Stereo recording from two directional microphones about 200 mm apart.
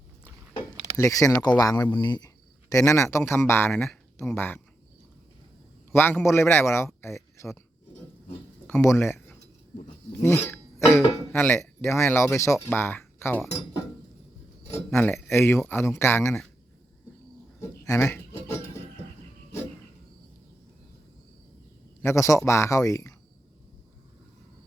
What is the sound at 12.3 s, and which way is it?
Speech, 15° left (ahead or behind).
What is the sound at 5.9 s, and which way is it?
Speech, 10° left (ahead or behind).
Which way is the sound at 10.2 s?
15° left (ahead or behind).